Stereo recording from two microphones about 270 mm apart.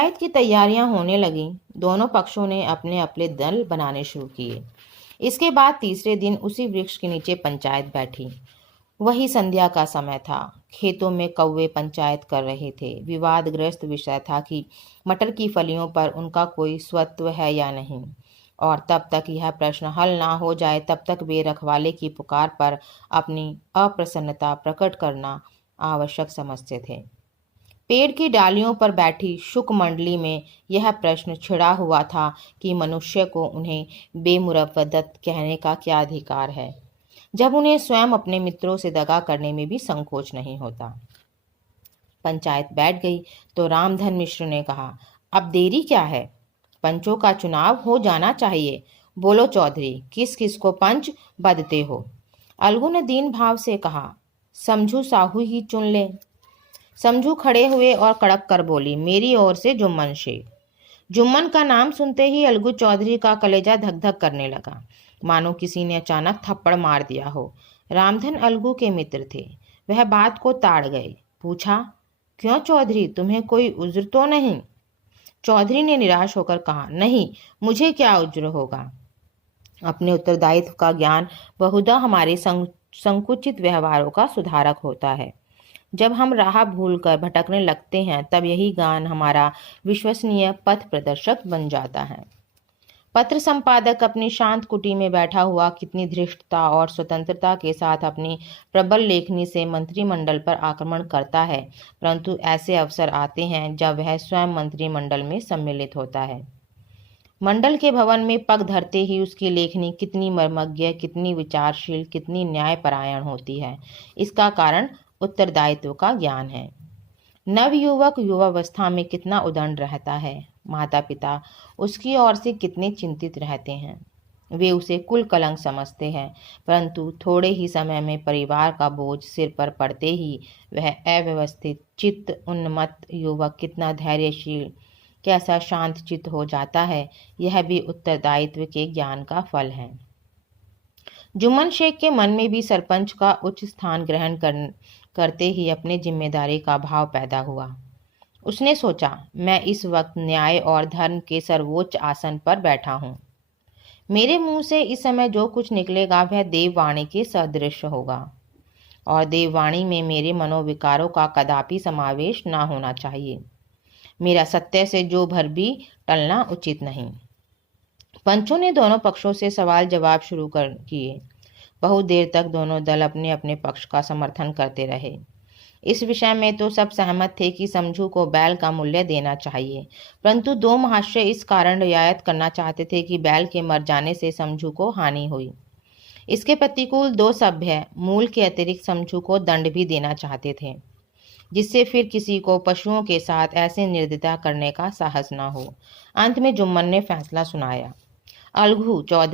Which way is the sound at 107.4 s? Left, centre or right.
Centre.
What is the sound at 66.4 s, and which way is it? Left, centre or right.
Speech, right.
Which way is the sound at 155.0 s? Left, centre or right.
Right.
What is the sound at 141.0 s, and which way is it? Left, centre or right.
Speech, centre.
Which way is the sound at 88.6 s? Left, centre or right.
Right.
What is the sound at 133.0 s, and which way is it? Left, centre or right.
Speech, centre.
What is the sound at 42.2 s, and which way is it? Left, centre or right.
Speech, centre.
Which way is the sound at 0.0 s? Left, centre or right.
Centre.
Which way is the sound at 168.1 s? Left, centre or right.
Right.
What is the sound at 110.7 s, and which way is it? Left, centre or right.
A woman's voice, centre.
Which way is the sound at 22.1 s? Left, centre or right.
Centre.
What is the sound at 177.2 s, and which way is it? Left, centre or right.
A woman's voice, right.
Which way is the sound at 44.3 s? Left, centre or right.
Centre.